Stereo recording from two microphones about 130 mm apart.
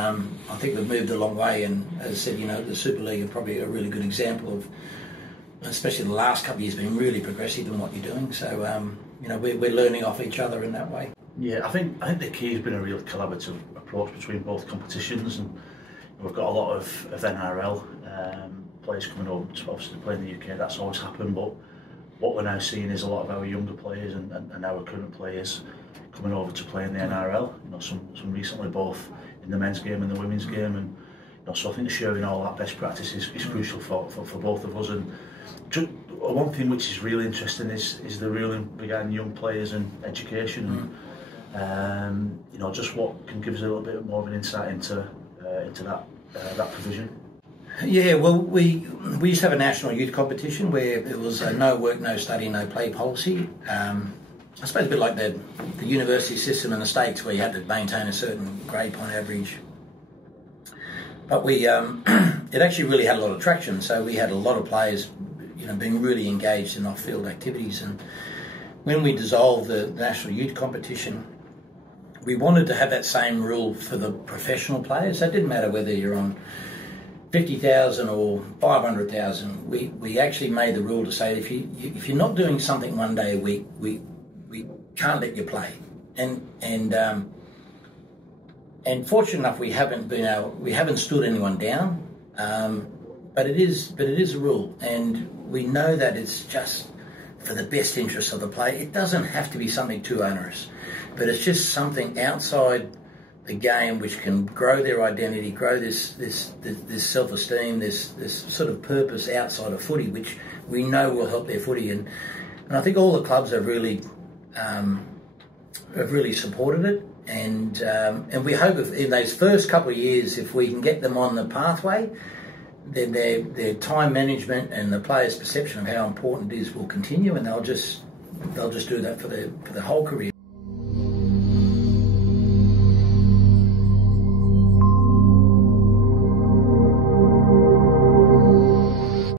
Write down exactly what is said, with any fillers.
Um, I think they've moved a long way, and as I said, you know, the Super League are probably a really good example of, especially the last couple of years, being really progressive in what you're doing. So, um, you know, we're, we're learning off each other in that way. Yeah, I think I think the key has been a real collaborative approach between both competitions, and we've got a lot of, of N R L um, players coming over to obviously play in the U K. That's always happened, but what we're now seeing is a lot of our younger players and, and, and our current players coming over to play in the N R L. You know, some some recently both in the men's game and the women's game, and you know, so I think sharing all that best practice is, is crucial for, for for both of us. And just one thing which is really interesting is is the ruling regarding young players and education, and um, you know, just what can give us a little bit more of an insight into uh, into that uh, that provision. Yeah, well, we we used to have a national youth competition where it was a no work, no study, no play policy. Um, I suppose a bit like the, the university system in the States, where you had to maintain a certain grade point average. But we, um, it actually really had a lot of traction. So we had a lot of players, you know, being really engaged in off-field activities. And when we dissolved the national youth competition, we wanted to have that same rule for the professional players. So it didn't matter whether you're on fifty thousand or five hundred thousand. We we actually made the rule to say that if you if you're not doing something one day a week, we we can't let you play. And and um, and fortunate enough, we haven't been able, we haven't stood anyone down. Um, but it is but it is a rule, and we know that it's just for the best interests of the play. It doesn't have to be something too onerous, but it's just something outside the game which can grow their identity, grow this this this, this self-esteem, this this sort of purpose outside of footy, which we know will help their footy. And and I think all the clubs have really um, have really supported it. And um, and we hope if in those first couple of years, if we can get them on the pathway, then their their time management and the players' perception of how important it is will continue, and they'll just they'll just do that for their for their whole career.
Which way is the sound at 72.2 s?
20° left (ahead or behind).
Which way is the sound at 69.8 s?
20° left (ahead or behind).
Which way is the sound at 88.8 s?
15° left (ahead or behind).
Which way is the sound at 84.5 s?
15° left (ahead or behind).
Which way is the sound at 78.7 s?
15° left (ahead or behind).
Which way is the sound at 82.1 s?
15° left (ahead or behind).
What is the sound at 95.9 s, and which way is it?
Speech, 15° left (ahead or behind).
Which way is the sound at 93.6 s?
15° left (ahead or behind).